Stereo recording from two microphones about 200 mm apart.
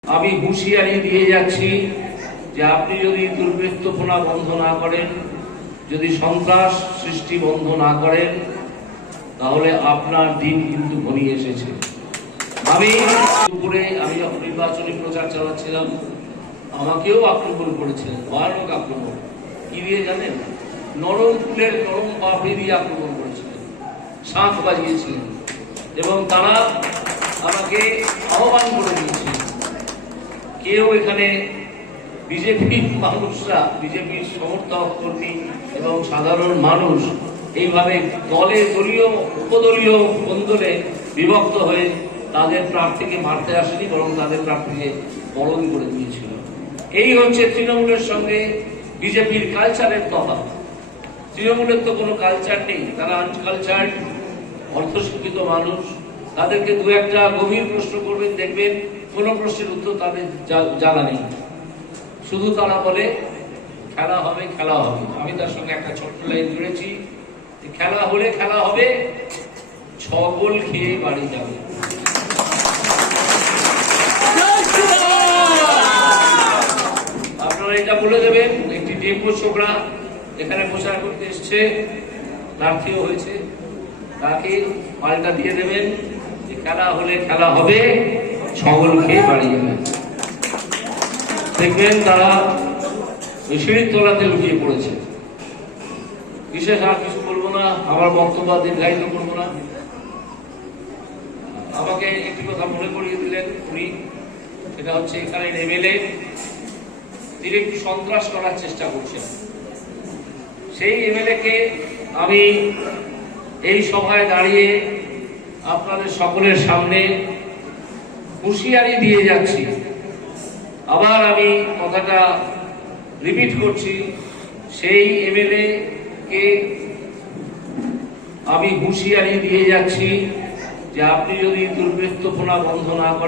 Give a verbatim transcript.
আমি হুঁশিয়ারি দিয়ে যাচ্ছি যে আপনি যদি দুর্বৃত্তপনা বন্ধ না করেন, যদি সন্ত্রাস সৃষ্টি বন্ধ না করেন, তাহলে আপনার দিন কিন্তু ঘনিয়ে এসেছে। আমি দুপুরে আমি যখন নির্বাচনী প্রচার চালাচ্ছিলাম, আমাকেও আক্রমণ করেছিলেন, ভয়ানক আক্রমণ। কি দিয়ে জানেন? নরম ফুলের নরম পাপড়ি দিয়ে আক্রমণ করেছিলেন, শাঁখ বাজিয়েছিলেন এবং তারা আমাকে আহ্বান করে দিয়েছিলেন। কেউ এখানে বিজেপির মানুষরা, বিজেপির সমর্থক কর্মী এবং সাধারণ মানুষ এইভাবে দলে দলীয় উপদলীয় বন্ধনে বিভক্ত হয়ে তাদের প্রার্থীকে মারতে আসেনি, বরং তাদের প্রার্থীকে বরণ করে দিয়েছিল। এই হচ্ছে তৃণমূলের সঙ্গে বিজেপির কালচারের তফাৎ। তৃণমূলের তো কোনো কালচার নেই, তারা আনকালচার অর্ধশিক্ষিত মানুষ। তাদেরকে দু একটা গভীর প্রশ্ন করবেন, দেখবেন কোনো প্রশ্নের উত্তর তাদের জানা নেই। শুধু তারা বলে খেলা হবে, খেলা হবে। আমি তার সঙ্গে একটা ছোট্ট লাইন জুড়েছি, খেলা হলে খেলা হবে, ছগল খেয়ে বাড়ি যাবে। আপনারা এটা বলে দেবেন। একটি ডেঙ্গু ছোকরা এখানে প্রচার করতে এসছে, প্রার্থীও হয়েছে, তাকে পাল্টা দিয়ে দেবেন যে খেলা হলে খেলা হবে, ছগল খেয়ে বাড়ি যাবে। দেখবেন তারা ওই সিঁড়ির তলাতে লুকিয়ে পড়েছে। বিশেষ আর কিছু বলবো না, আমার বক্তব্য দীর্ঘায়িত করবো না। আমাকে একটি কথা মনে করিয়ে দিলেন উনি, সেটা হচ্ছে এখানে এমএলএ তিনি একটু সন্ত্রাস করার চেষ্টা করছেন। সেই এমএলএ কে আমি এই সভায় দাঁড়িয়ে আপনাদের সকলের সামনে হুঁশিয়ারি দিয়ে যাচ্ছি। আবার আমি কথাটা রিপিট করছি, সেই এমএলএ কে আমি হুঁশিয়ারি দিয়ে যাচ্ছি যে আপনি যদি দুর্বৃত্তপনা বন্ধ না করেন,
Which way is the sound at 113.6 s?
55° right (ahead or behind).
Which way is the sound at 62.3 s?
55° right (ahead or behind).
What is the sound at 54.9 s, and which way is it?
A man's voice, 55° right (ahead or behind).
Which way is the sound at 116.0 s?
55° right (ahead or behind).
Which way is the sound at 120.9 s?
55° right (ahead or behind).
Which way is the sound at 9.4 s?
55° right (ahead or behind).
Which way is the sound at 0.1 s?
55° right (ahead or behind).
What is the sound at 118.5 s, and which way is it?
A man's voice, 55° right (ahead or behind).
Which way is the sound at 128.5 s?
55° right (ahead or behind).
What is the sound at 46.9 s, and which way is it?
A man's voice, 50° right (ahead or behind).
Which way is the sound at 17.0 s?
55° right (ahead or behind).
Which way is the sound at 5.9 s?
55° right (ahead or behind).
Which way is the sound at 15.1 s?
55° right (ahead or behind).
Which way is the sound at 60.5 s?
50° right (ahead or behind).